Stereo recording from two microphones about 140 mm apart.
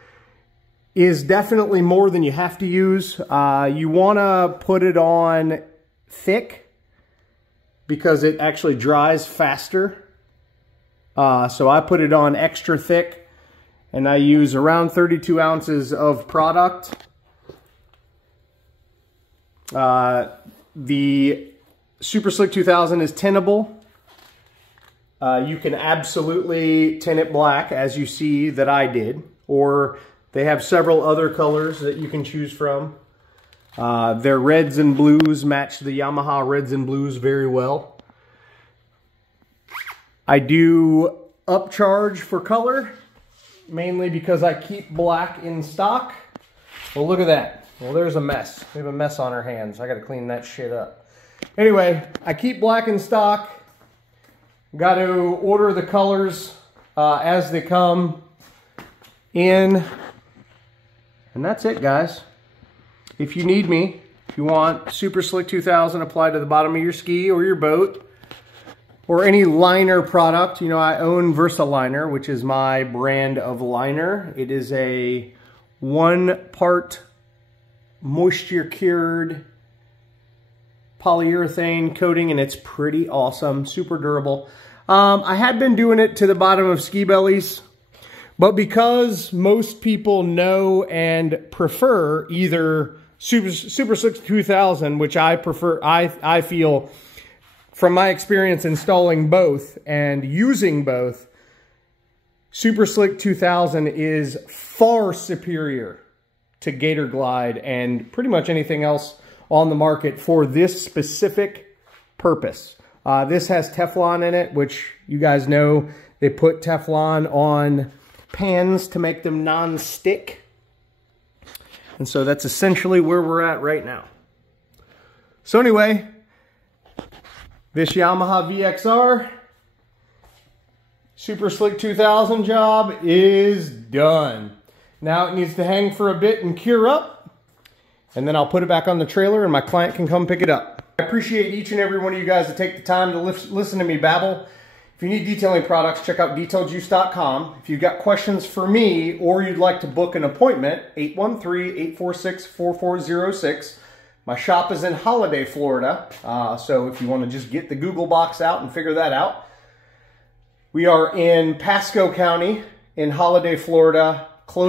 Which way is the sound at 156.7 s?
5° left (ahead or behind).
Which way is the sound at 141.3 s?
5° left (ahead or behind).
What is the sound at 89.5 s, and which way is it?
Speech, 30° left (ahead or behind).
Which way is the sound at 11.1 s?
45° left (ahead or behind).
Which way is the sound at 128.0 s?
15° right (ahead or behind).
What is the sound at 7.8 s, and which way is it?
Speech, 25° left (ahead or behind).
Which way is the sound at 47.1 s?
10° right (ahead or behind).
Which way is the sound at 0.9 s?
20° left (ahead or behind).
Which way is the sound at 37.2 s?
15° right (ahead or behind).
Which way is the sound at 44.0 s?
10° right (ahead or behind).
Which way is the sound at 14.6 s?
15° left (ahead or behind).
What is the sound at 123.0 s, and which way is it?
Speech, 10° right (ahead or behind).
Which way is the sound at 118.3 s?
25° left (ahead or behind).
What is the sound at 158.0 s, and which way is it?
Speech, 20° left (ahead or behind).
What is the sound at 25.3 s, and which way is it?
Speech, 40° left (ahead or behind).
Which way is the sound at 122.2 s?
25° left (ahead or behind).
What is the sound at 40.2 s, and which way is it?
Speech, 10° left (ahead or behind).